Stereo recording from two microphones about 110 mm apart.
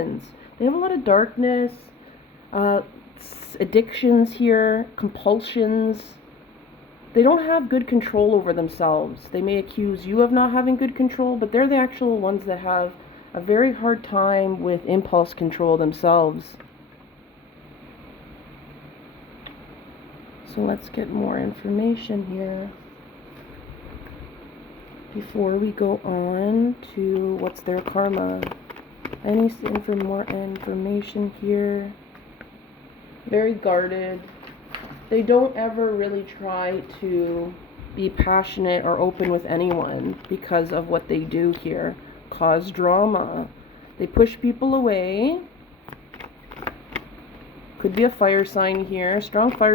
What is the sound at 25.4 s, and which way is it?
Speech, 90° left.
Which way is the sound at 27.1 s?
70° left (ahead or behind).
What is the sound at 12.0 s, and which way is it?
A woman's voice, 90° left.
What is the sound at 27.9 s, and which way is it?
Speech, 90° left.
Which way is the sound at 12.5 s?
65° left (ahead or behind).